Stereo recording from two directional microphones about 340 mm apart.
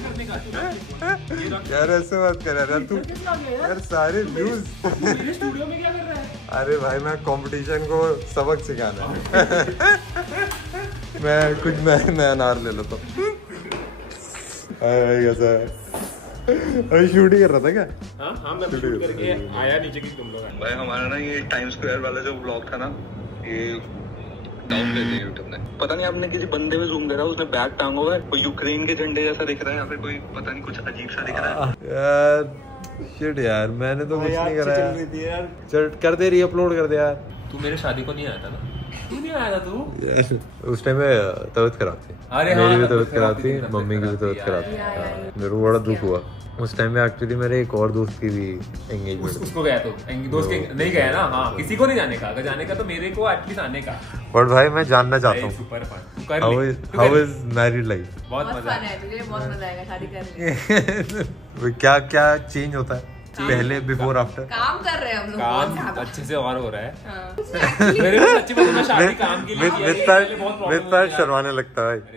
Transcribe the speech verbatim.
यार ऐसे बात कर यार तू यार सारे व्यूज मेरे स्टूडियो में क्या कर रहा है? अरे भाई मैं कंपटीशन को सबक सिखाना है। मैं कुछ मैं नया नार ले लेता हूँ। कैसा है? अभी शूट ही कर रहा था क्या? हाँ हाँ मैं शूट करके आया नीचे की तुम लोग। भाई हमारा ना ये टाइम स्क्वायर वाला जो ब्लॉग था ना ये डाउन ले दिया यूट्यूब ने। पता नहीं आपने किसी बंदे में जूम करा उसने बैग टांगा हुआ है कोई यूक्रेन के झंडे जैसा दिख रहा है या फिर कोई पता नहीं कुछ अजीब सा दिख रहा है। यार शिट यार मैंने तो कुछ नहीं करा यार। चल कर दे रही अपलोड कर दे यार। तू मेरे शादी को नहीं आया था ना? तू नहीं आया था तू? उस टाइम में तबीयत खराब थी। अरे मेरी भी तबीयत खराब थी मम्मी की भी तबीयत खराब थी। मेरे को बड़ा दुख हुआ उस टाइम में। एक्चुअली मेरे एक और दोस्त की भी एंगेजमेंट उसको गया तो दोस्त के नहीं गया ना। हाँ किसी को नहीं जाने का। अगर जाने का तो मेरे को एटलीस्ट आने का। बट भाई मैं जानना चाहता हूँ super fun how is married life? बहुत मजा है मुझे बहुत मजा आएगा शादी करने। क्या क्या चेंज होता है पहले बिफोर आफ्टर? काम कर रहे हैं हम लोग काम अच्छे से और हो रहा है। मेरे को सच्ची में शादी काम के लिए बहुत शर्माने लगता है।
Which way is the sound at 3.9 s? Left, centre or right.
Centre.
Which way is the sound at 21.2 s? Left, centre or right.
Centre.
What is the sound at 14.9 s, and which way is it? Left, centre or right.
A man's voice, left.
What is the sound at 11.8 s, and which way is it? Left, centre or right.
Speech, centre.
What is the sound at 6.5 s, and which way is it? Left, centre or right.
Speech, centre.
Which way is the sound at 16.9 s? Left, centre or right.
Left.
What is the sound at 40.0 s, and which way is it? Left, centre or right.
Speech, right.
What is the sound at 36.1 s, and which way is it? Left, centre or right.
Speech, centre.